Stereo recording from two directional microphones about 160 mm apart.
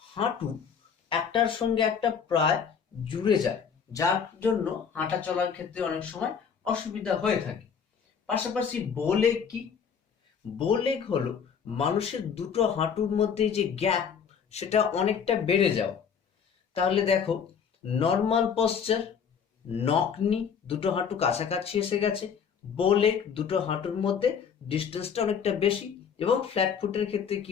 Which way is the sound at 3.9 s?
15° left (ahead or behind).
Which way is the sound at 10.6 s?
35° left (ahead or behind).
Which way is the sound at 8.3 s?
10° left (ahead or behind).